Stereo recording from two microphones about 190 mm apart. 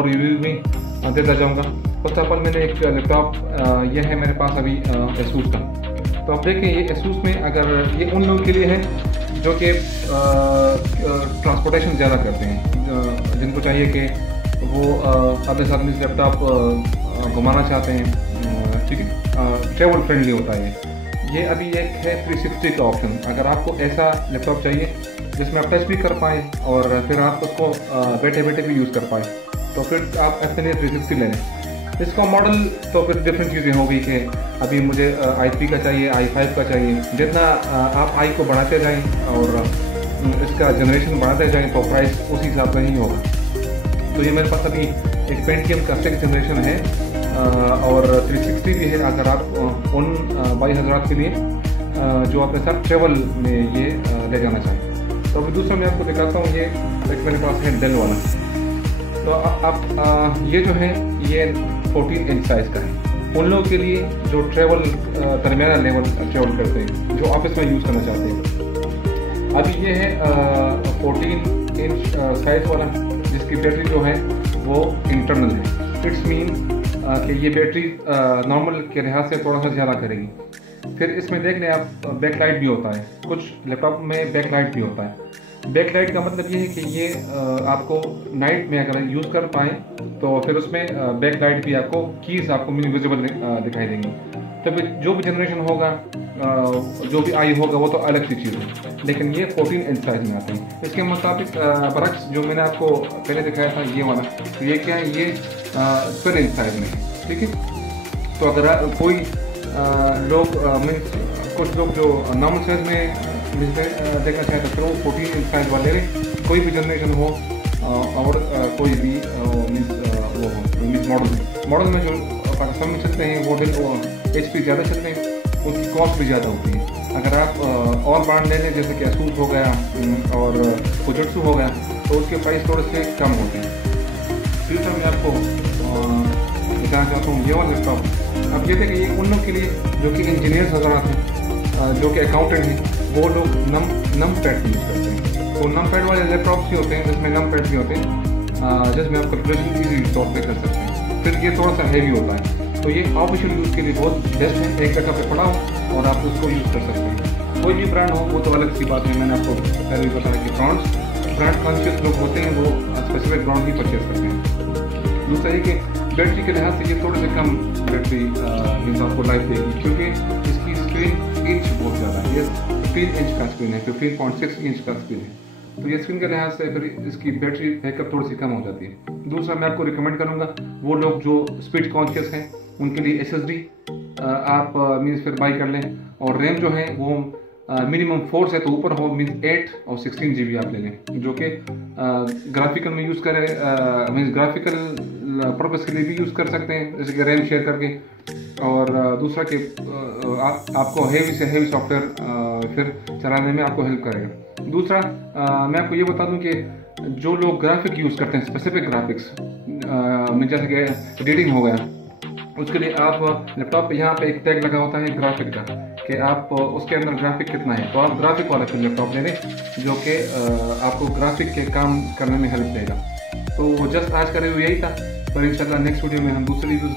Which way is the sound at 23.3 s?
50° right (ahead or behind).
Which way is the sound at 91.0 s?
40° right (ahead or behind).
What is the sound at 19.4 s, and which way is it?
Speech, 45° right (ahead or behind).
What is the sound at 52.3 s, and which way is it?
Speech, 50° right (ahead or behind).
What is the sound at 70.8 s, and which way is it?
Music, centre (ahead or behind).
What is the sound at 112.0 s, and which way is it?
Speech, 45° right (ahead or behind).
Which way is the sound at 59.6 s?
45° right (ahead or behind).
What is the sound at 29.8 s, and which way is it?
Speech, 50° right (ahead or behind).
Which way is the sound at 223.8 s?
55° right (ahead or behind).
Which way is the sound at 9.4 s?
55° right (ahead or behind).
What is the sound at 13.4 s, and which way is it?
Speech, 50° right (ahead or behind).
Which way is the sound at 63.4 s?
45° right (ahead or behind).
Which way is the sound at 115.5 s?
50° right (ahead or behind).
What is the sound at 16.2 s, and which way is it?
Speech, 50° right (ahead or behind).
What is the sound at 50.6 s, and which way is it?
Speech, 50° right (ahead or behind).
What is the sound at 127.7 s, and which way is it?
Speech, 50° right (ahead or behind).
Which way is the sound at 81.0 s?
50° right (ahead or behind).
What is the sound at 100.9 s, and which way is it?
Speech, 40° right (ahead or behind).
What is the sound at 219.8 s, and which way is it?
Speech, 55° right (ahead or behind).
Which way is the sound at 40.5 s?
50° right (ahead or behind).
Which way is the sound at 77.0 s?
50° right (ahead or behind).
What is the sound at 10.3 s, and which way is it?
Speech, 40° right (ahead or behind).